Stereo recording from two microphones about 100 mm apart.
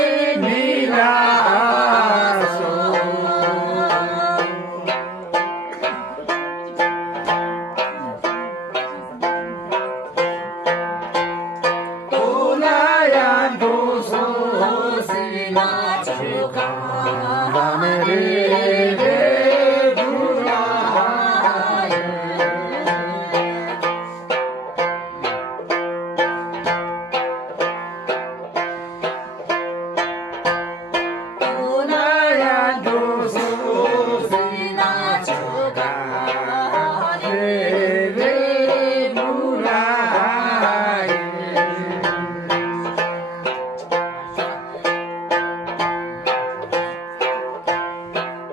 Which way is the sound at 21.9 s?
20° left (ahead or behind).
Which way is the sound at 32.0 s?
15° left (ahead or behind).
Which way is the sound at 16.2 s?
25° left (ahead or behind).